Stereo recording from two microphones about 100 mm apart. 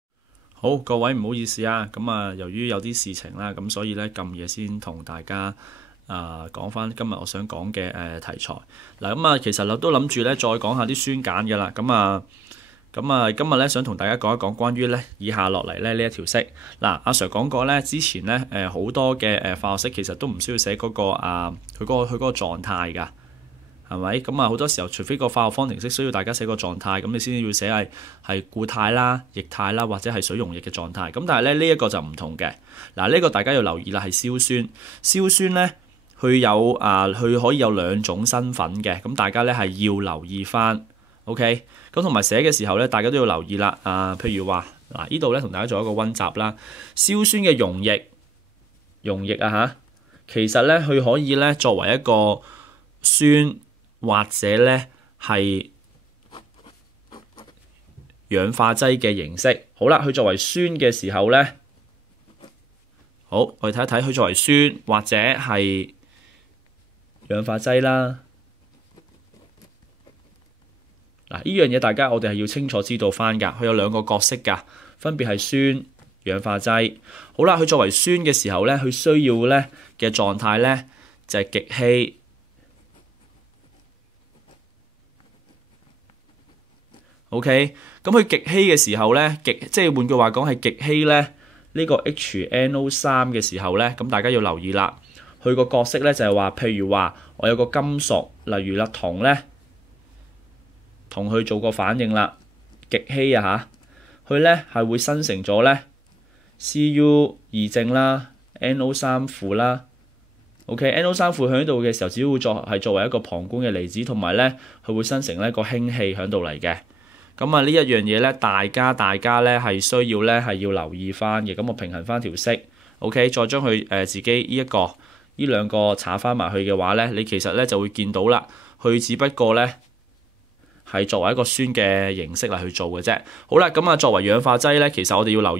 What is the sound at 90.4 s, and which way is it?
Speech, 15° right (ahead or behind).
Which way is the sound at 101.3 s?
Centre (ahead or behind).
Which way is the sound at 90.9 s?
10° left (ahead or behind).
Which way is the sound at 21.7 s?
35° right (ahead or behind).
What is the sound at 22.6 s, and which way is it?
Speech, 20° right (ahead or behind).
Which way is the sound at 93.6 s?
15° right (ahead or behind).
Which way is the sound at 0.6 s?
20° right (ahead or behind).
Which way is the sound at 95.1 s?
5° left (ahead or behind).